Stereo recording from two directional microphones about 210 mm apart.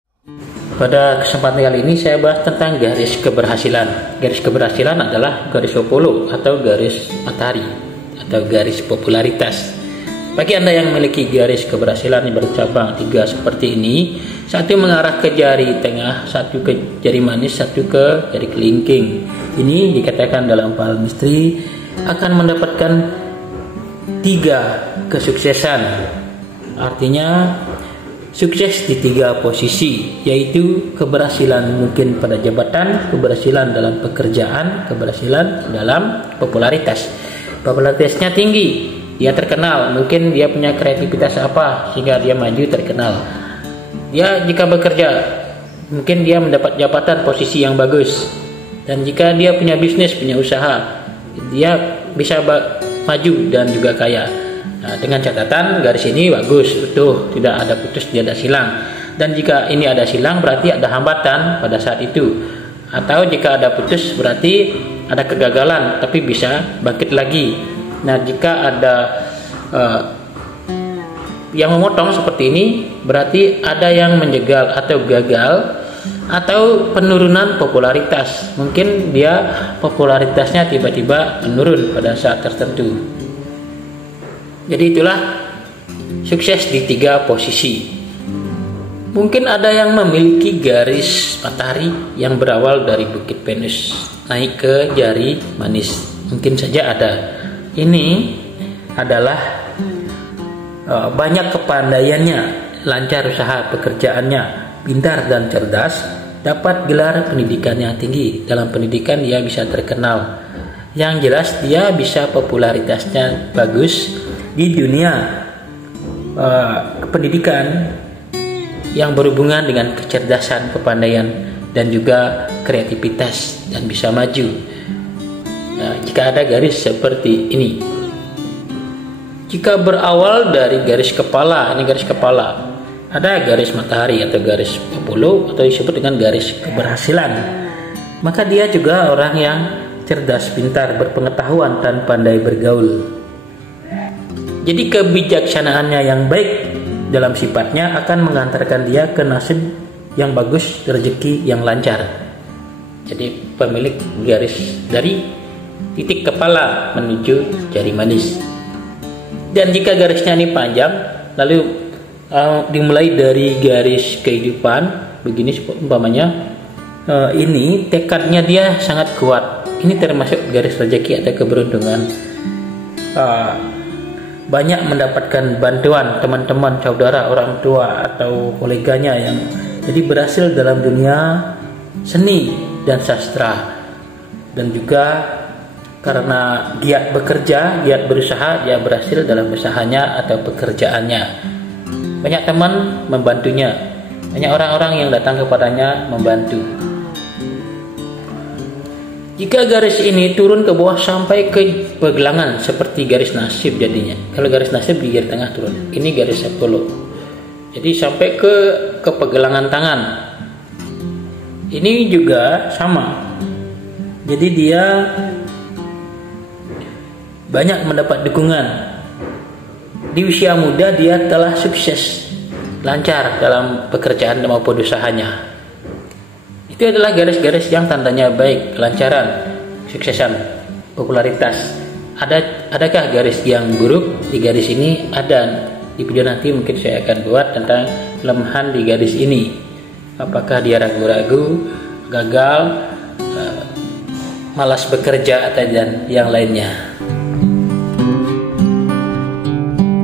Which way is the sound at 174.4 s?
15° right (ahead or behind).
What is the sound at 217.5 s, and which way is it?
A man's voice, 10° right (ahead or behind).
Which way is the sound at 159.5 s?
Centre (ahead or behind).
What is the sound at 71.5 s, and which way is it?
A man's voice, centre (ahead or behind).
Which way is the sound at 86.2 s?
Centre (ahead or behind).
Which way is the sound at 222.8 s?
5° right (ahead or behind).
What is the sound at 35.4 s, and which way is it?
A man's voice, centre (ahead or behind).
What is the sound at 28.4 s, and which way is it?
A man's voice, 30° right (ahead or behind).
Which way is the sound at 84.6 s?
Centre (ahead or behind).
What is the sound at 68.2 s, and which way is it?
A man's voice, centre (ahead or behind).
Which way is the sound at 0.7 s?
10° left (ahead or behind).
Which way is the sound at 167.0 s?
10° right (ahead or behind).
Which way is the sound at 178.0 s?
15° right (ahead or behind).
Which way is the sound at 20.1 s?
Centre (ahead or behind).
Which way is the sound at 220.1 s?
10° right (ahead or behind).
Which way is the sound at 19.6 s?
15° right (ahead or behind).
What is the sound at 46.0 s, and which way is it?
A man's voice, centre (ahead or behind).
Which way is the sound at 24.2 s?
20° right (ahead or behind).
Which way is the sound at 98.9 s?
10° right (ahead or behind).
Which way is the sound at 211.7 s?
Centre (ahead or behind).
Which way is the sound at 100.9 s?
10° right (ahead or behind).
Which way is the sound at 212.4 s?
10° right (ahead or behind).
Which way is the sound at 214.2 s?
15° right (ahead or behind).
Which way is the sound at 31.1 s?
20° right (ahead or behind).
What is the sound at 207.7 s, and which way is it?
A man's voice, 5° left (ahead or behind).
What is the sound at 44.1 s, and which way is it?
A man's voice, centre (ahead or behind).